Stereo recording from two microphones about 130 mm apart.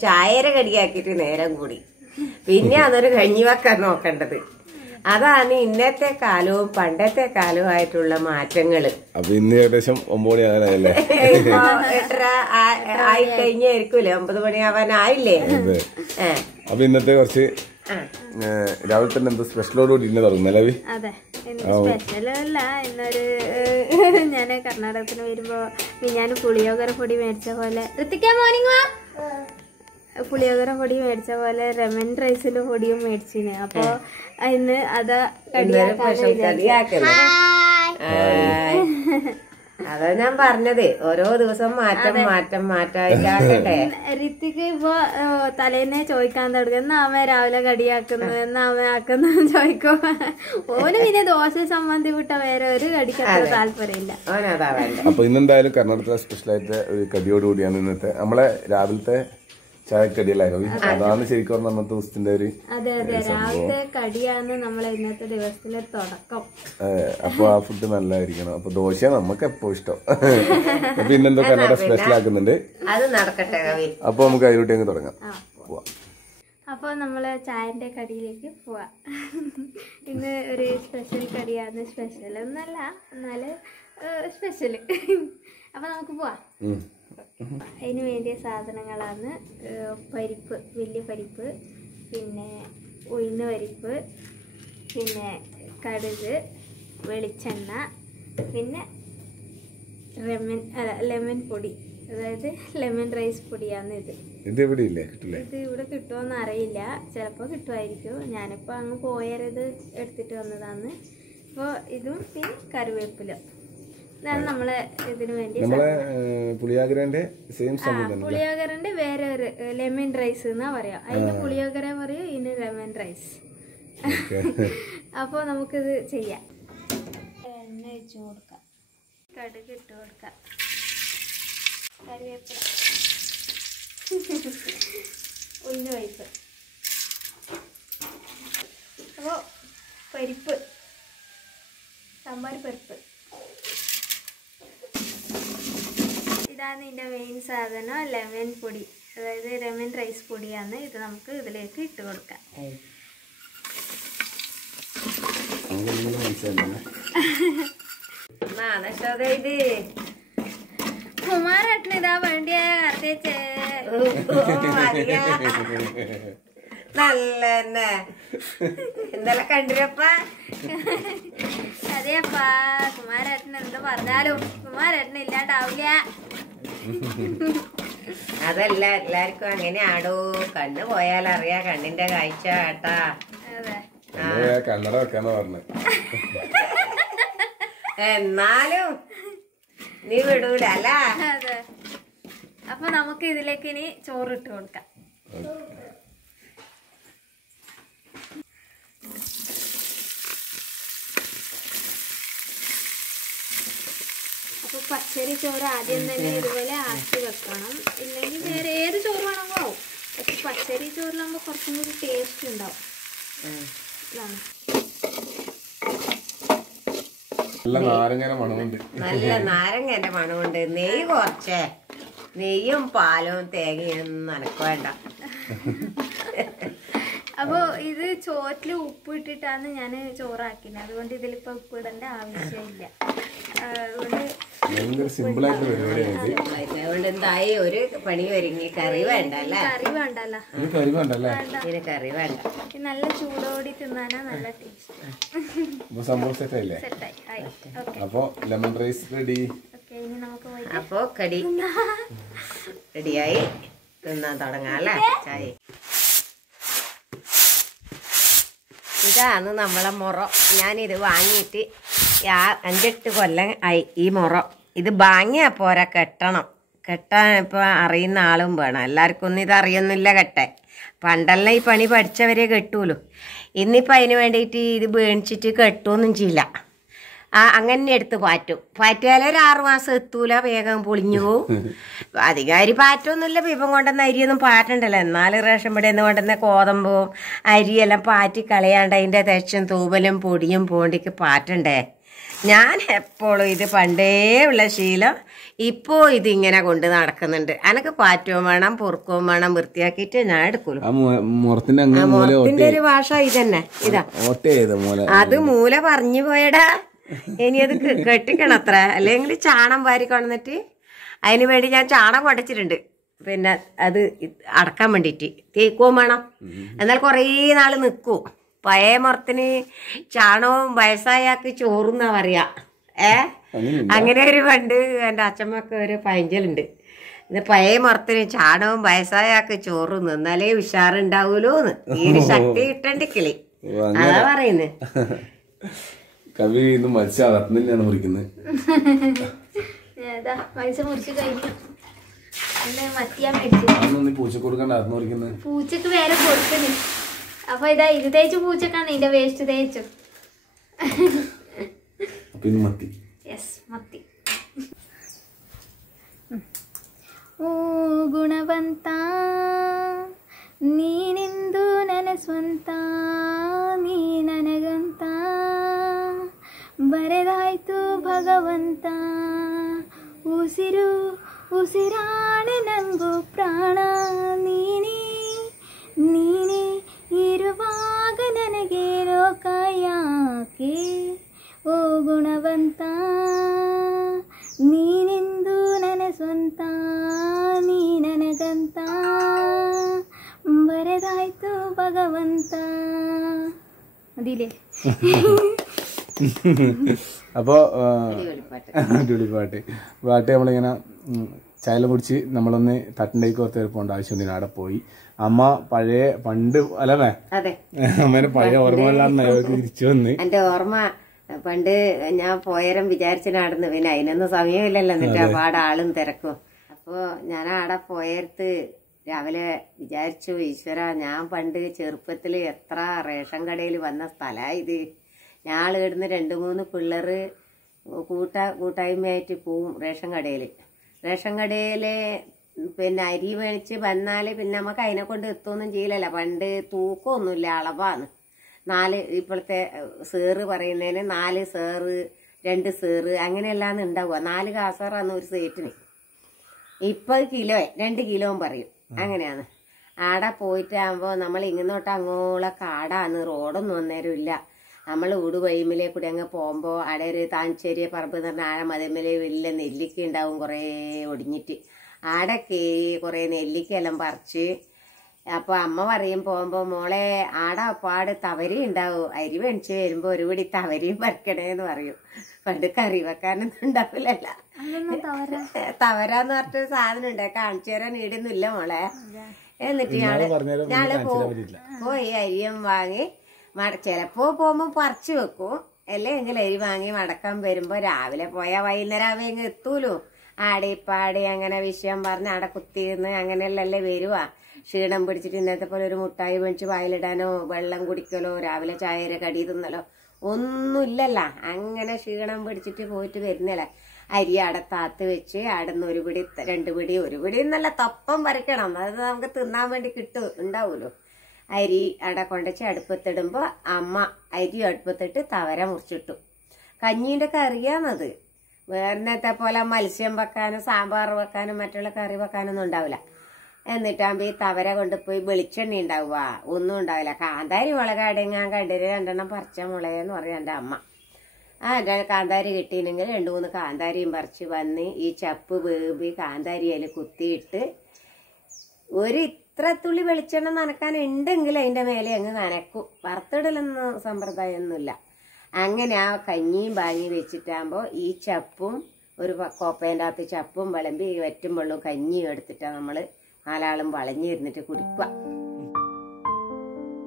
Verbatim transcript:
ചായര കടിയാക്കിയിട്ട് നേരം കൂടി. പിന്നെ അതൊരു കഞ്ഞി വെക്കാൻ നോക്കേണ്ടത്. അതാണ് ഇന്നത്തെ കാലവും പണ്ടത്തെ കാലവുമായിട്ടുള്ള മാറ്റങ്ങള്. അപ്പൊ ഇന്ന് ഏകദേശം ഒമ്പത് മണി ആകാനായല്ലേ? എട്ടര ആയി കഴിഞ്ഞായിരിക്കൂലേ? ഒമ്പത് മണിയാവാനായില്ലേ? അപ്പൊ ഇന്നത്തെ കുറച്ച് രാവിലെ തന്നെ എന്താ സ്പെഷ്യലോടുകൂടി ഇന്ന് തുടങ്ങും നിലവി? അതെ, സ്പെഷ്യലല്ല. ഇന്നൊരു ഞാന് കർണാടകത്തിന് വരുമ്പോ ഞാൻ പുളിയോഗര പൊടി മേടിച്ച പോലെ മോർണിംഗ് പുളിയോഗര പൊടി മേടിച്ച പോലെ ലെമൺ റൈസിന്റെ പൊടിയും മേടിച്ചിന്. അപ്പൊ ഇന്ന് അതാ അതാ ഞാൻ പറഞ്ഞത്, ഓരോ ദിവസം മാറ്റം മാറ്റം മാറ്റായിട്ടാക്കട്ടെ. ഋത്തിക്ക് ഇപ്പൊ തലേന്നെ ചോദിക്കാൻ തുടങ്ങി, എന്നാ അമ്മ രാവിലെ കടിയാക്കുന്നത്, എന്നാ അമ്മ ആക്കുന്ന ചോദിക്കോ. ഓന് പിന്നെ ദോശ സംബന്ധി വിട്ട വേറെ ഒരു കടിക്ക് അത്ര താല്പര്യമില്ല. അപ്പൊ ഇന്നെന്തായാലും കർണാടക സ്പെഷ്യലായിട്ട് ഒരു കടിയോടുകൂടിയാണ് ഇന്നത്തെ നമ്മളെ രാവിലത്തെ ചായക്കടിയല്ലായിരുന്നു. അതാണ് ശരിക്കും പറഞ്ഞ അന്നത്തെ ദിവസത്തിന്റെ ഒരു രാവിലത്തെ കടിയാണ് നമ്മളെ ഇന്നത്തെ ദിവസത്തിലെ തുടക്കം. അപ്പൊ ആ ഫുഡ് നല്ലതായിരിക്കണം. അപ്പൊ ദോശ നമുക്ക് എപ്പോ ഇഷ്ടം. അപ്പൊ ഇന്നെന്തോ കർണാടക സ്പെഷ്യൽ ആക്കുന്നുണ്ട്, അത് നടക്കട്ടെ. അപ്പൊ നമുക്ക് അതിലോട്ട് അങ്ങ് തുടങ്ങാം. അപ്പൊ നമ്മള് ചായന്റെ കടിയിലേക്ക് പോവാ. ഇന്ന് ഒരു സ്പെഷ്യൽ കടിയാണ്. സ്പെഷ്യൽ ഒന്നല്ല, എന്നാല് സ്പെഷ്യല്. അപ്പൊ നമുക്ക് പോവാ. അതിന് വേണ്ടിയ സാധനങ്ങളാണ് പരിപ്പ്, വലിയ പരിപ്പ്, പിന്നെ ഉഴുന്ന് പരിപ്പ്, പിന്നെ കടുക്, വെളിച്ചെണ്ണ, പിന്നെ ലെമൺ അല്ല ലെമൺ പൊടി, അതായത് ലെമൺ റൈസ് പൊടിയാണ് ഇത്. ഇത് ഇവിടെ കിട്ടുമോന്ന് അറിയില്ല, ചിലപ്പോൾ കിട്ടുമായിരിക്കും. ഞാനിപ്പോൾ അങ്ങ് പോയത് എടുത്തിട്ട് വന്നതാണ്. അപ്പോൾ ഇതും പിന്നെ കറിവേപ്പില. നമ്മളെ ഇതിനു വേണ്ടി പുളിയോഗരന്റെ പുളിയോഗരന്റെ വേറെ ഒരു ലെമൺ റൈസ് എന്നാ പറയാ. അതിന് പുളിയോഗര പറയും, ഇതിന് ലെമൺ റൈസ്. അപ്പൊ നമുക്കിത് ചെയ്യാം. എണ്ണ വെച്ച് കൊടുക്കാം, കടുക് ഇട്ട് കൊടുക്കാം, കറിവേപ്പില, ഉഴുന്ന് പരിപ്പ്. അപ്പോ പരിപ്പ്, സാമ്പാർ പരിപ്പ്, ഇതാണ് ഇതിൻ്റെ മെയിൻ സാധനം, ലെമൺ പൊടി, അതായത് ലെമൺ റൈസ് പൊടിയാണ്. ഇത് നമുക്ക് ഇതിലേക്ക് ഇട്ട് കൊടുക്കാം. കുമാരേട്ടന് ഇതാ വേണ്ടിയ നല്ല ഇന്നലെ കണ്ടിരപ്പ. അതെയപ്പാ, കുമാരേട്ടൻ എന്ത് പറഞ്ഞാലും കുമാരേട്ടൻ ഇല്ലാണ്ടാവില്ല. അതല്ല, എല്ലാവർക്കും അങ്ങനെയാണോ? കണ്ണു പോയാൽ അറിയാ കണ്ണിന്റെ കാഴ്ച കേട്ടാ. കണ്ണട വെക്കാന്ന് പറഞ്ഞു. എന്നാലും നീ വിടൂല അല്ല. അതെ. അപ്പൊ നമുക്ക് ഇതിലേക്ക് ഇനി ചോറിട്ട് കൊടുക്കാം. അപ്പൊ പച്ചരി ചോറ് ആദ്യം തന്നെ ഇതുപോലെ ആക്കി വെക്കണം, ഇല്ലെങ്കിൽ വേറെ ഏത് ചോറ് വേണമെങ്കിലും ആവും. പക്ഷെ പച്ചരി ചോറിലാകുമ്പോ കുറച്ചും കൂടി ടേസ്റ്റ് ഉണ്ടാവും. നല്ല നാരങ്ങന്റെ മണമുണ്ട്, നല്ല നാരങ്ങന്റെ മണമുണ്ട്. നെയ്യ് കുറച്ചേ, നെയ്യും പാലും തേങ്ങയും നനക്ക് വേണ്ട. അപ്പൊ ഇത് ചോറ്റില് ഉപ്പ് ഇട്ടിട്ടാണ് ഞാൻ ചോറാക്കിയത്, അതുകൊണ്ട് ഇതിലിപ്പോ ഉപ്പ് ഇടേണ്ട ആവശ്യമില്ല. അതുകൊണ്ട് എന്തായി, ഒരു പണി ഒരുങ്ങി. കറി വേണ്ടല്ലേ? കറി വേണ്ടല്ലോ, ഇതിന് കറി വേണ്ട. നല്ല ചൂടോടി തിന്നാനാ നല്ല ടേസ്റ്റ്. സംഭവം സെറ്റായില്ലേ? സെറ്റായി. അപ്പൊ ലെമൺ റൈസ് റെഡി. അപ്പൊ കടി റെഡിയായി, തിന്നാൻ തുടങ്ങാം അല്ലേ? ചായ ഇതാണ് നമ്മളെ മുറ. ഞാനിത് വാങ്ങിയിട്ട് അഞ്ചെട്ട് കൊല്ലം ആയി ഈ മുറ. ഇത് വാങ്ങിയാ പോരാ, കെട്ടണം. കെട്ടാൻ ഇപ്പൊ അറിയുന്ന ആളും വേണം. എല്ലാവർക്കും ഒന്നും ഇത് അറിയുന്നില്ല കെട്ടെ. പണ്ടെല്ലാം ഈ പണി പഠിച്ചവരെ കെട്ടൂലോ. ഇന്നിപ്പോൾ അതിന് വേണ്ടിയിട്ട് ഇത് മേടിച്ചിട്ട് കെട്ടുമൊന്നും ചെയ്യില്ല. ആ അങ്ങനെ എടുത്ത് പാറ്റും. പാറ്റിയാലേ ഒരു ആറുമാസം എത്തൂല, വേഗം പൊളിഞ്ഞു പോവും. അധികാരി പാറ്റൊന്നുമില്ല. ഇപ്പം കൊണ്ടുവന്ന അരിയൊന്നും പാറ്റണ്ടല്ലോ. എന്നാലും റേഷൻ പിടിയെന്ന് കൊണ്ടുവന്ന ഗോതമ്പും അരിയെല്ലാം പാറ്റി കളയാണ്ട് അതിൻ്റെ തെച്ചും തൂവലും പൊടിയും പൂണ്ടിക്ക് പാറ്റണ്ടേ. ഞാൻ എപ്പോഴും ഇത് പണ്ടേ ഉള്ള ശീലം ഇപ്പോൾ ഇതിങ്ങനെ കൊണ്ട് നടക്കുന്നുണ്ട്. എനക്ക് പാറ്റവും വേണം പൊറുക്കവും വേണം, വൃത്തിയാക്കിയിട്ട് ഞാൻ എടുക്കുള്ളൂ. മുറത്തിന്റെ ഒരു ഭാഷ ഇതന്നെ. ഇതാ അത് മൂല പറഞ്ഞു പോയടാ. ഇനി അത് കെട്ടിക്കണം അത്ര, അല്ലെങ്കിൽ ചാണം വാരി കൊണ്ടിട്ട് അതിന് വേണ്ടി ഞാൻ ചാണം പൊടച്ചിട്ടുണ്ട്. പിന്നെ അത് അടക്കാൻ വേണ്ടിയിട്ട് തേക്കുവും വേണം. എന്നാൽ കുറേ നാൾ നിൽക്കും. പഴയ മുറത്തിന് ചാണവും വയസ്സായാക്ക് ചോറുന്നാ പറയാ. ഏ അങ്ങനെ ഒരു പണ്ട് എൻ്റെ അച്ഛമ്മക്ക് ഒരു പഴഞ്ചലുണ്ട്. ഇത് പഴയ മുറത്തിന് ചാണവും വയസ്സായാക്ക് ചോറുന്ന് എന്നാലേ ഉഷാറുണ്ടാവൂലോന്ന്. ഈ ഒരു ശക്തി കിട്ടണ്ടി കിളി അതാ പറയുന്നത്. കവി ഇന്ന് മത്സ്യ അകത്തുനിന്നാണ് മുറിക്കുന്നത്. പൂച്ചക്ക് വേറെ കൊടുക്കുന്നു. അപ്പൊ ഇതാ ഇത് തേച്ച് പൂച്ചക്കാണ് ഇതിന്റെ വേസ്റ്റ് തേച്ചു. ഓ ಗುಣವಂತ ನೀನೆಂದು ನನ್ನ ಸ್ವಂತ, ನೀ ನನಗಂತ ಬರೆದಾಯ್ತು ಭಗವಂತ. ಉಸಿರು ಉಸಿರಾಣೆ ನಂಗು ಪ್ರಾಣ ನೀನೇ, ನೀನೇ ಇರುವಾಗ ನನಗೆ ಲೋಕ ಯಾಕೆ. ಓ ಗುಣವಂತ ನೀನೆಂದು ನನ್ನ ಸ್ವಂತ, ನೀ ನನಗಂತ ಬರೆದಾಯ್ತು ಭಗವಂತ. അതിലേ അപ്പോ അടിപൊളിപ്പാട്ട് പാട്ട് നമ്മളിങ്ങനെ ചായലും കുടിച്ച് നമ്മളൊന്ന് തട്ടിൻ്റെക്ക് ഓർത്ത് പോകേണ്ട ആവശ്യം അവിടെ പോയി. അമ്മ പഴയ പണ്ട് അല്ലേ അമ്മേനെ പഴയ ഓർമ്മകളാണ് തിരിച്ചു വന്ന്. എന്റെ ഓർമ്മ പണ്ട് ഞാൻ പോയരം വിചാരിച്ചു നടന്ന്, പിന്നെ അതിനൊന്നും സമയമില്ലല്ലോ. എന്നിട്ട് ഒരുപാട് ആളും തിരക്കും. അപ്പൊ ഞാൻ അവിടെ പോയടുത്ത് രാവിലെ വിചാരിച്ചു, ഈശ്വര ഞാൻ പണ്ട് ചെറുപ്പത്തില് എത്ര റേഷൻ കടയിൽ വന്ന സ്ഥലമായത്. ഞാൻ ഇവിടുന്ന് രണ്ട് മൂന്ന് പിള്ളേര് കൂട്ട കൂട്ടായ്മയായിട്ട് പോവും റേഷൻ കടയിൽ. റേഷൻ കടയില് പിന്നെ അരി മേടിച്ച് വന്നാല് പിന്നെ നമുക്ക് അതിനെ കൊണ്ട് എത്തൊന്നും ചെയ്യില്ലല്ലോ. പണ്ട് തൂക്കമൊന്നുമില്ല, അളവാണ്. നാല് ഇപ്പോഴത്തെ സേറ് പറയുന്നതിന് നാല് സേറ് രണ്ട് സേറ് അങ്ങനെയെല്ലാം ഉണ്ടാവുക. നാല് കാസറാണ് ഒരു സേറ്റിന്. ഇപ്പൊ കിലോ രണ്ട് കിലോയും പറയും. അങ്ങനെയാണ്. ആടെ പോയിട്ടാകുമ്പോൾ നമ്മൾ ഇങ്ങോട്ട് അങ്ങോളം കാടാണ്, റോഡൊന്നും അന്നേരം ഇല്ല. നമ്മൾ ഊട് വഴിമലേ കൂടി അങ്ങ് പോകുമ്പോൾ അവിടെ ഒരു താഞ്ചേരിയ പറമ്പ് എന്ന് പറഞ്ഞാൽ ആഴ മതിമലേ വലിയ നെല്ലിക്ക ഉണ്ടാവും കുറേ ഒടിഞ്ഞിട്ട്. ആടെ കയറി കുറേ നെല്ലിക്കെല്ലാം പറിച്ച്. അപ്പോൾ അമ്മ പറയും പോകുമ്പോൾ, മോളെ ആടെ അപ്പാട് തവരി ഉണ്ടാവും, അരി മേടിച്ച് വരുമ്പോൾ ഒരു പിടി തവരിയും പറിക്കണേന്ന് പറയും. പണ്ട് കറി വെക്കാനൊന്നും ഉണ്ടാവില്ലല്ല. തവരാന്ന് പറഞ്ഞൊരു സാധനം ഉണ്ട്, കാണിച്ചു തരാൻ ഇടുന്നില്ല മോളെ. എന്നിട്ട് ഞാള് ഞാള് പോയി അരിയും വാങ്ങി മട ചിലപ്പോ പോകുമ്പോ പറിച്ചു വെക്കും. അല്ലെങ്കിൽ അരി വാങ്ങി മടക്കാൻ വരുമ്പോ രാവിലെ പോയാൽ വൈകുന്നേരം ആവുമ്പോ എത്തൂലോ. ആടി പാടി അങ്ങനെ വിഷയം പറഞ്ഞ് ആടെ കുത്തിയിരുന്ന് അങ്ങനെയല്ലേ വരുവാ. ക്ഷീണം പിടിച്ചിട്ട് ഇന്നത്തെ പോലെ ഒരു മുട്ടായി മേടിച്ച് വായിലിടാനോ വെള്ളം കുടിക്കലോ രാവിലെ ചായര കടി തിന്നലോ ഒന്നുമില്ലല്ല. അങ്ങനെ ക്ഷീണം പിടിച്ചിട്ട് പോയിട്ട് വരുന്നില്ല. അരി അവിടെ താത്ത് വെച്ച് അവിടുന്ന് ഒരു പിടി രണ്ടു പിടി ഒരു പിടി നല്ല തൊപ്പം പറിക്കണം. അത് നമുക്ക് തിന്നാൻ വേണ്ടി കിട്ടും ഉണ്ടാവൂലോ. അരി അവിടെ കൊണ്ടുവച്ച് അടുപ്പത്തിടുമ്പോൾ അമ്മ അരി അടുപ്പത്തിട്ട് തവര മുറിച്ചിട്ടു. കഞ്ഞീൻ്റെ കറിയാണത്. വേറെത്തെ പോലെ മത്സ്യം വെക്കാനും സാമ്പാർ വെക്കാനും മറ്റുള്ള കറി വെക്കാനൊന്നും ഉണ്ടാവില്ല. എന്നിട്ടാകുമ്പോൾ ഈ തവര കൊണ്ടുപോയി വെളിച്ചെണ്ണ ഉണ്ടാവുക ഒന്നും ഉണ്ടാവില്ല. കാന്താരി മുളക് അടങ്ങാൻ കണ്ടിട്ട് രണ്ടെണ്ണം പറിച്ച മുളകെന്ന് പറയും എൻ്റെ അമ്മ. ആ കാന്താരി കിട്ടിയില്ലെങ്കിൽ രണ്ട് മൂന്ന് കാന്താരിയും പറിച്ച് വന്ന് ഈ ചപ്പ് വേമ്പി കാന്താരി അതിൽ കുത്തിയിട്ട് ഒരു ഇത്ര തുള്ളി വെളിച്ചെണ്ണ നനക്കാൻ ഉണ്ടെങ്കിൽ അതിൻ്റെ മേലെ അങ്ങ് നനക്കും. വറുത്തിടലൊന്നും സമ്പ്രദായമൊന്നുമില്ല. അങ്ങനെ ആ കഞ്ഞിയും വാങ്ങി വെച്ചിട്ടാകുമ്പോൾ ഈ ചപ്പും ഒരു കോപ്പേൻ്റെ അകത്ത് ചപ്പും വിളമ്പി വറ്റും വെള്ളവും കഞ്ഞിയും എടുത്തിട്ടാണ് നമ്മൾ നാലാളും വളഞ്ഞിരുന്നിട്ട് കുടിക്കുക.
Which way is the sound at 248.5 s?
50° right (ahead or behind).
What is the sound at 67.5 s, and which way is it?
Speech, 20° right (ahead or behind).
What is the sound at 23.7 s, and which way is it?
Speech, 30° left (ahead or behind).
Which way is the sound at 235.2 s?
55° right (ahead or behind).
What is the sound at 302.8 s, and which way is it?
A woman's voice, 15° right (ahead or behind).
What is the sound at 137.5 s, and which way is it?
Dog, 60° left (ahead or behind).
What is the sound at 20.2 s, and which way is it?
Speech, 60° right (ahead or behind).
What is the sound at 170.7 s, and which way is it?
A woman's voice, 20° left (ahead or behind).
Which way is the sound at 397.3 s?
20° right (ahead or behind).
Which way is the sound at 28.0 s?
Centre (ahead or behind).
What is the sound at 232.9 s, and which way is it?
Speech, 15° left (ahead or behind).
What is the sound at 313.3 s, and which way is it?
Speech, 20° left (ahead or behind).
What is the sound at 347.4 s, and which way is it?
Speech, 5° right (ahead or behind).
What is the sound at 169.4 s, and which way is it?
Speech, 15° right (ahead or behind).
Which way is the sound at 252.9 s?
10° right (ahead or behind).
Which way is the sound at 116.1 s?
90° right.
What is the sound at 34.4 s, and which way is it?
Speech, 15° left (ahead or behind).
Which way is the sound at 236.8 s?
35° right (ahead or behind).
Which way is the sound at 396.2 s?
75° right (ahead or behind).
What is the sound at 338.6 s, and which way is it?
A woman's voice, 10° right (ahead or behind).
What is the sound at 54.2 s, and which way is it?
Speech, 20° right (ahead or behind).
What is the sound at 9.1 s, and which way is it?
Speech, 90° right.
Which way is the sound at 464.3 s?
20° left (ahead or behind).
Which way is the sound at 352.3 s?
45° right (ahead or behind).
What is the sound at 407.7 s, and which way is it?
Speech, 90° right.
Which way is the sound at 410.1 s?
25° left (ahead or behind).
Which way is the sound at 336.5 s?
45° right (ahead or behind).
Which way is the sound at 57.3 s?
15° right (ahead or behind).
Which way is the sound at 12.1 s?
15° right (ahead or behind).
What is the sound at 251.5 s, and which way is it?
Speech, 20° left (ahead or behind).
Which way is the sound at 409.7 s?
90° right.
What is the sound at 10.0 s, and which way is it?
Speech, 60° right (ahead or behind).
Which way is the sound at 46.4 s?
20° left (ahead or behind).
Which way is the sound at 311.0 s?
10° left (ahead or behind).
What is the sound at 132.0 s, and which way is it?
Speech, 10° right (ahead or behind).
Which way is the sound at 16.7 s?
70° right (ahead or behind).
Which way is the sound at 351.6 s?
Centre (ahead or behind).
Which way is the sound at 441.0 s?
15° left (ahead or behind).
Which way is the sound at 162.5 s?
25° left (ahead or behind).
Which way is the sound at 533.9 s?
20° left (ahead or behind).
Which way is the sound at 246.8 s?
20° left (ahead or behind).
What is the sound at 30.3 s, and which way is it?
Speech, 20° left (ahead or behind).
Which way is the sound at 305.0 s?
15° right (ahead or behind).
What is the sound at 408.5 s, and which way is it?
A man's voice, 75° right (ahead or behind).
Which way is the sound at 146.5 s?
15° left (ahead or behind).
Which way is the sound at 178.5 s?
20° right (ahead or behind).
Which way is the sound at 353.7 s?
10° right (ahead or behind).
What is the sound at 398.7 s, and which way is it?
Speech, 20° right (ahead or behind).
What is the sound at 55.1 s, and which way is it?
A man's voice, 65° right (ahead or behind).